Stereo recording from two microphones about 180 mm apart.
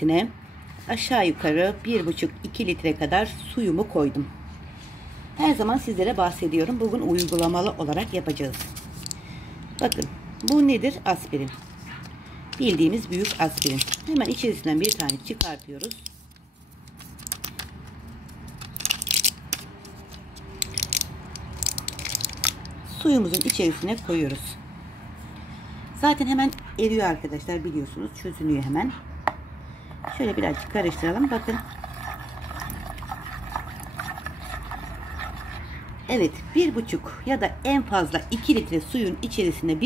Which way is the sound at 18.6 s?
35° right (ahead or behind).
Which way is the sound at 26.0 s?
10° left (ahead or behind).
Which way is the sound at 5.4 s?
15° right (ahead or behind).